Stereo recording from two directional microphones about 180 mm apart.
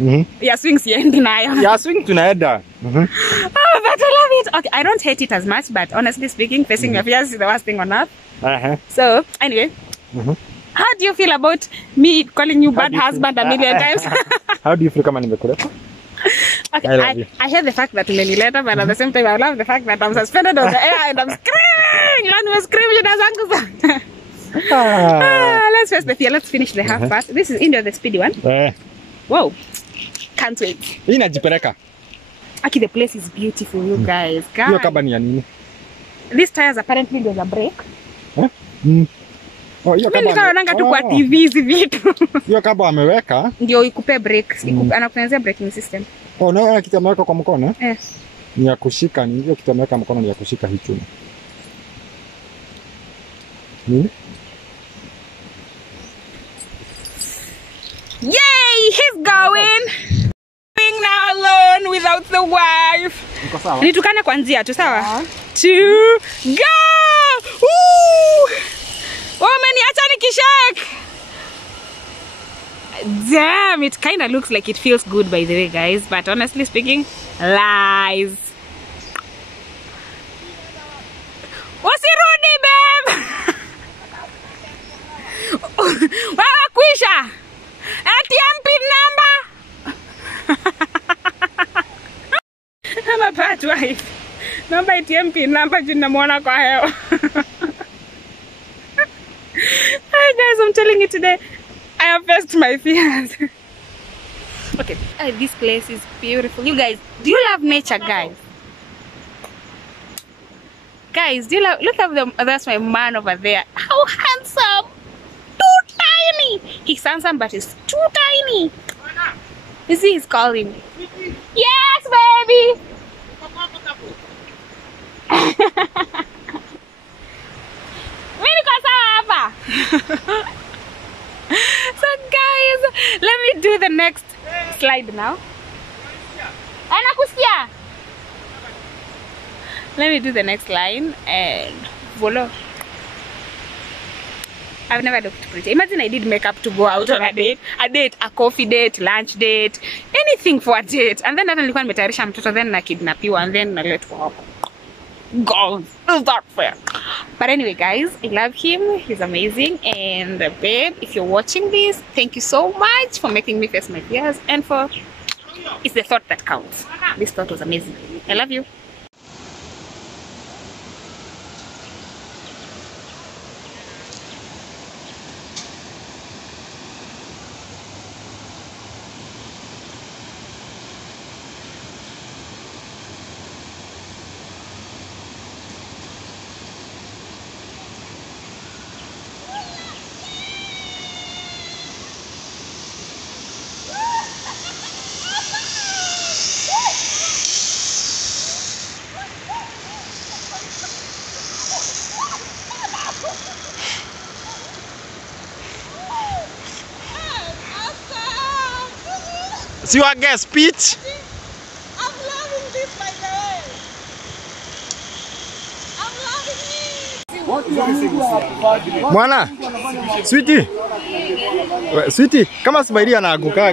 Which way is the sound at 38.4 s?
30° right (ahead or behind).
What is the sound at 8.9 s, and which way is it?
Speech, 15° left (ahead or behind).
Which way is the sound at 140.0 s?
10° left (ahead or behind).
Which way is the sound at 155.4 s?
5° left (ahead or behind).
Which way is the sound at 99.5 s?
10° left (ahead or behind).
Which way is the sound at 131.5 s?
Centre (ahead or behind).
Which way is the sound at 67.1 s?
5° left (ahead or behind).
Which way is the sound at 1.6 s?
5° right (ahead or behind).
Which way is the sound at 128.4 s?
10° left (ahead or behind).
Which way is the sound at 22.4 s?
15° left (ahead or behind).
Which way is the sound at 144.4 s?
5° left (ahead or behind).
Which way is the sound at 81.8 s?
10° right (ahead or behind).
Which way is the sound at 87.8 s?
10° right (ahead or behind).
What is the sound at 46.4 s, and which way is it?
Speech, 45° right (ahead or behind).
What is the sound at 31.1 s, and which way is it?
Speech, 35° right (ahead or behind).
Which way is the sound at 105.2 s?
5° right (ahead or behind).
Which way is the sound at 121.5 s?
5° left (ahead or behind).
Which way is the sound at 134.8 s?
10° left (ahead or behind).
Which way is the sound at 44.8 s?
15° left (ahead or behind).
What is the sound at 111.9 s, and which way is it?
A child's voice, centre (ahead or behind).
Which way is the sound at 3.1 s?
15° left (ahead or behind).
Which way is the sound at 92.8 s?
5° left (ahead or behind).